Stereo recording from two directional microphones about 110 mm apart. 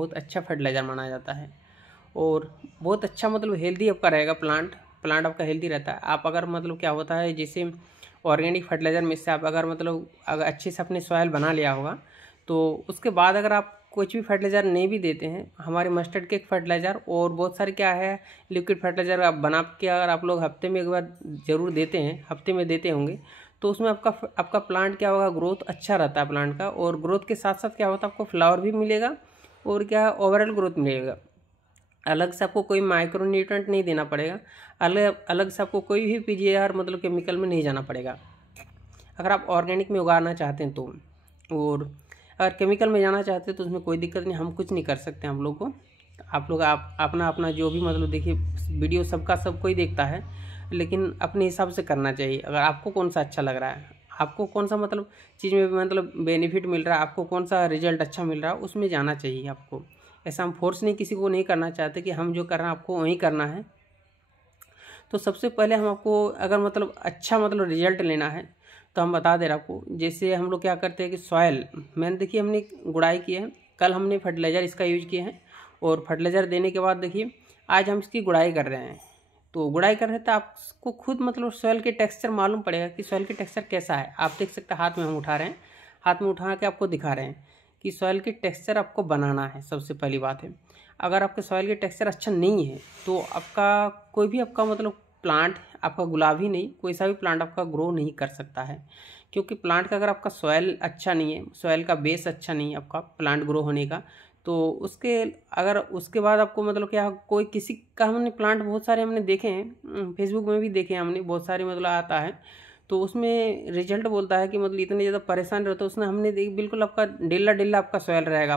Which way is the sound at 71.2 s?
15° right (ahead or behind).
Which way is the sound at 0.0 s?
15° right (ahead or behind).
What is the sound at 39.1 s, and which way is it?
A woman's voice, 20° right (ahead or behind).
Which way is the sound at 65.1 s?
20° right (ahead or behind).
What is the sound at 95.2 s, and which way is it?
Speech, 20° right (ahead or behind).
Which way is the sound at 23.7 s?
15° right (ahead or behind).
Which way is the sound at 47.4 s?
15° right (ahead or behind).